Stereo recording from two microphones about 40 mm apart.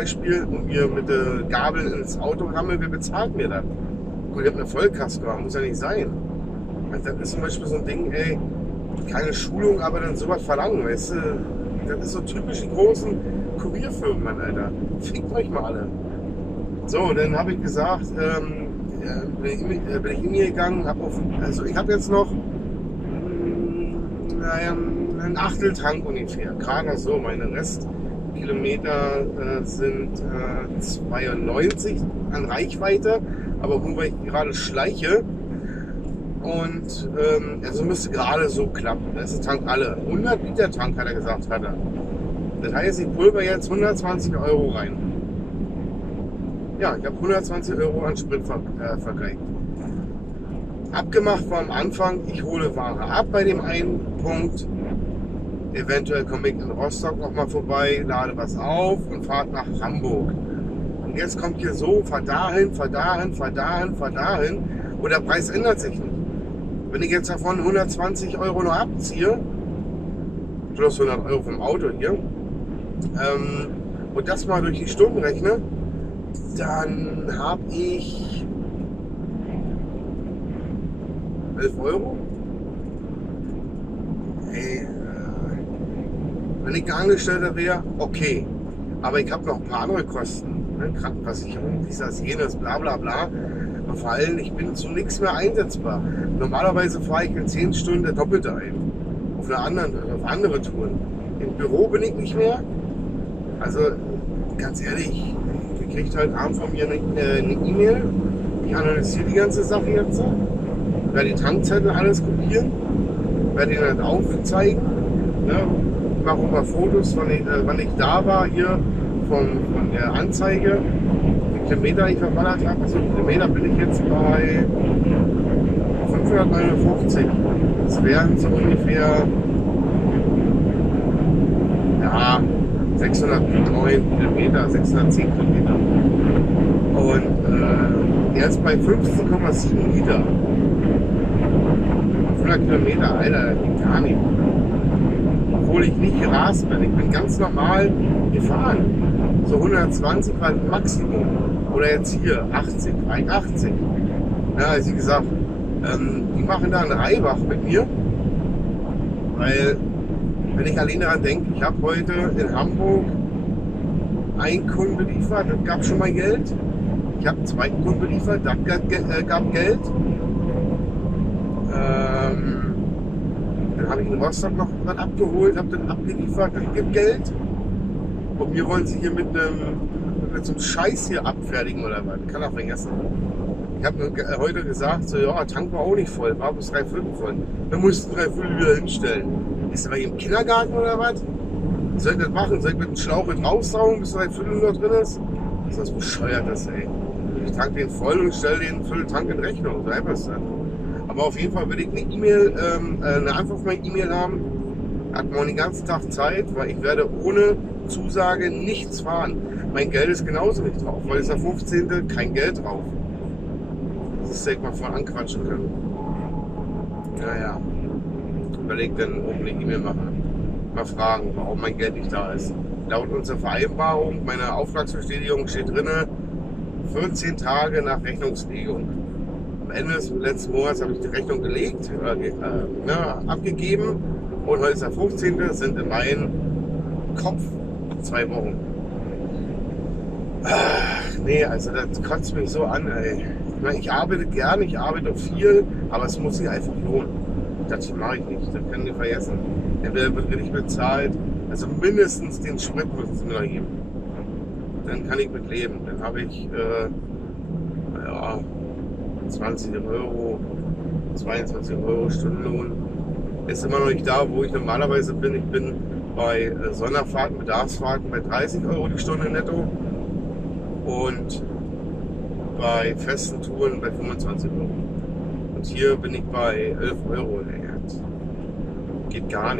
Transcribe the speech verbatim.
Beispiel und mir mit der Gabel ins Auto rammeln, wer bezahlt mir das? Gut, ich habe eine Vollkasko, muss ja nicht sein. Das ist zum Beispiel so ein Ding, ey, keine Schulung, aber dann sowas verlangen, weißt du? Das ist so typisch die großen Kurierfirmen, Mann, Alter. Fickt euch mal alle. So, dann habe ich gesagt, ähm, bin, ich, äh, bin ich in mir gegangen, hab auf, also ich habe jetzt noch mh, naja, einen Achtel Tank ungefähr. Gerade so, meine Restkilometer äh, sind äh, zweiundneunzig an Reichweite, aber nur weil ich gerade schleiche. Und ähm, also müsste gerade so klappen. Das ist der Tank alle. hundert Liter Tank, hat er gesagt, hat er. Das heißt, ich pulver jetzt hundertzwanzig Euro rein. Ja, ich habe hundertzwanzig Euro an Sprit ver äh, vergeigt. Abgemacht war am Anfang, ich hole Ware ab bei dem einen Punkt. Eventuell komme ich in Rostock nochmal vorbei, lade was auf und fahre nach Hamburg. Und jetzt kommt hier so, fahr dahin, fahr dahin, fahr dahin, fahr dahin. Und der Preis ändert sich nicht. Wenn ich jetzt davon hundertzwanzig Euro noch abziehe, plus hundert Euro vom Auto hier, ähm, und das mal durch die Stunden rechne, dann habe ich elf Euro. Ey, äh, wenn ich Angestellter wäre, okay. Aber ich habe noch ein paar andere Kosten. Ne? Krankenversicherung, dies, das, jenes, bla bla bla. Und vor allem, ich bin zu nichts mehr einsetzbar. Normalerweise fahre ich in zehn Stunden der Doppelte ein. Auf, eine anderen, auf andere Touren. Im Büro bin ich nicht mehr. Also, ganz ehrlich, ihr kriegt heute Abend von mir eine E-Mail. E ich analysiere die ganze Sache jetzt. Werde die Tankzettel alles kopieren. Werde ihnen das aufzeigen. Ne? Mache auch mal Fotos, wann ich, äh, wann ich da war, hier von, von der Anzeige. Die Kilometer, die ich verballert habe. Also Kilometer bin ich jetzt bei fünfhundertneunundfünfzig. Das wären so ungefähr ja, sechshundertneun Kilometer, sechshundertzehn Kilometer. Und äh, er ist bei fünfzehn Komma sieben Liter. hundert Kilometer, Alter, das geht gar nicht. Obwohl ich nicht gerast bin, ich bin ganz normal gefahren. So hundertzwanzig war das Maximum. Oder jetzt hier, achtzig, achtzig. Ja, also wie gesagt, ähm, die machen da einen Reibach mit mir. Weil, wenn ich alleine daran denke, ich habe heute in Hamburg einen Kunden beliefert, das gab schon mal Geld. Ich habe einen zweiten Kunden beliefert, das gab Geld. Ähm, dann habe ich in Rostock noch was abgeholt, habe dann abgeliefert, das gibt Geld. Und mir wollen sie hier mit einem mit so einem Scheiß hier abfertigen oder was? Kann auch vergessen. Ich habe heute gesagt, so, ja, Tank war auch nicht voll, war bis drei Viertel voll. Dann mussten drei Viertel wieder hinstellen. Ist der bei im Kindergarten oder was? Soll ich das machen? Soll ich mit dem Schlauch mit raussaugen, bis drei Viertel noch drin ist? Das ist was Bescheuertes, ey. Ich tank den voll und stelle den Vierteltank in Rechnung. So einfach ist das. Aber auf jeden Fall will ich eine E-Mail, ähm, eine Antwort auf meine E-Mail haben. Hat morgen den ganzen Tag Zeit, weil ich werde ohne Zusage nichts fahren. Mein Geld ist genauso nicht drauf, weil es der fünfzehnte kein Geld drauf. Das hätte ich mal voll anquatschen können. Naja, werde ich dann oben eine E-Mail machen. Mal fragen, warum mein Geld nicht da ist. Laut unserer Vereinbarung, meiner Auftragsbestätigung steht drin, vierzehn Tage nach Rechnungslegung. Am Ende des letzten Monats habe ich die Rechnung gelegt, äh, äh, ne, abgegeben und heute ist der fünfzehnte sind in meinem Kopf zwei Wochen. Ach, nee, also das kotzt mich so an, ey. Ich meine, ich arbeite gerne, ich arbeite viel, aber es muss sich einfach lohnen. Das mache ich nicht, das können die vergessen. Entweder wird mir nicht bezahlt, also mindestens den Sprit müssen sie mir noch geben. Dann kann ich mit leben. Dann habe ich, äh, naja, zwanzig Euro, zweiundzwanzig Euro Stundenlohn. Ist immer noch nicht da, wo ich normalerweise bin. Ich bin bei äh, Sonderfahrten, Bedarfsfahrten bei dreißig Euro die Stunde netto und bei festen Touren bei fünfundzwanzig Euro. Und hier bin ich bei elf Euro. Geht gar nicht.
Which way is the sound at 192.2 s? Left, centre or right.
Centre.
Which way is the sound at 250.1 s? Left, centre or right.
Centre.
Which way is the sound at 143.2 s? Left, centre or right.
Centre.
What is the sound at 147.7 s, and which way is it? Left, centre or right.
Speech, centre.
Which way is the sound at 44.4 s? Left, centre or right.
Centre.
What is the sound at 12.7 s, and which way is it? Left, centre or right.
Speech, centre.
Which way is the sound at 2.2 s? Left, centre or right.
Centre.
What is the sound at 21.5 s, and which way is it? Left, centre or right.
Speech, centre.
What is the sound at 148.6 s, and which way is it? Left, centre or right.
Vehicle, centre.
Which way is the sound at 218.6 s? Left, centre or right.
Centre.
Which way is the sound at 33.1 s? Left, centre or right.
Left.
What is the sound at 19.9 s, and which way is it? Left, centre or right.
Speech, centre.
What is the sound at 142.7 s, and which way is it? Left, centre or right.
Speech, centre.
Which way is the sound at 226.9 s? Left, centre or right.
Centre.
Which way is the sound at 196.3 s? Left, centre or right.
Centre.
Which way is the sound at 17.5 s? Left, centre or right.
Centre.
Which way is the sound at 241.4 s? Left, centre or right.
Right.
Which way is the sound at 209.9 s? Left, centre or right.
Centre.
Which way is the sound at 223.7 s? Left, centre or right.
Centre.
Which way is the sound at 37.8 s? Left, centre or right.
Centre.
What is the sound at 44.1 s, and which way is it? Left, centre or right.
A man's voice, centre.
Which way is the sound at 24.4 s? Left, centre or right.
Centre.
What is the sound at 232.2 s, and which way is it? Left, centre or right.
Speech, centre.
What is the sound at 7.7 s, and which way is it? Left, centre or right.
Speech, centre.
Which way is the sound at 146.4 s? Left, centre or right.
Centre.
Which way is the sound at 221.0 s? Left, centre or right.
Centre.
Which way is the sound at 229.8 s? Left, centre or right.
Centre.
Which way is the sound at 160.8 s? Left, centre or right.
Centre.